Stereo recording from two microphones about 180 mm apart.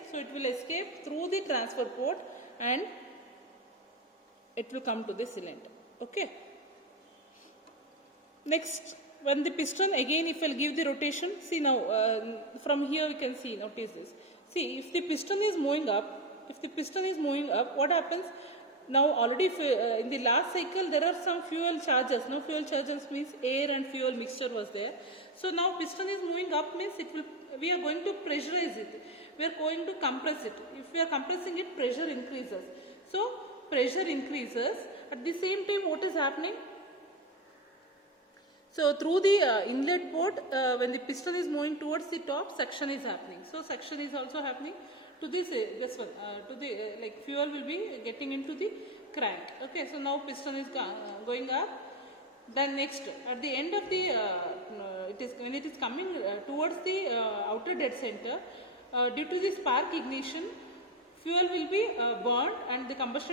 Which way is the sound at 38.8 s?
20° left (ahead or behind).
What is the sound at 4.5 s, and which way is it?
A woman's voice, 40° left (ahead or behind).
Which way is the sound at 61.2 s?
30° left (ahead or behind).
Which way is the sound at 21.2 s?
40° left (ahead or behind).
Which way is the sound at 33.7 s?
30° left (ahead or behind).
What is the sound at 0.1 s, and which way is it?
A woman's voice, 40° left (ahead or behind).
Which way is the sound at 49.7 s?
30° left (ahead or behind).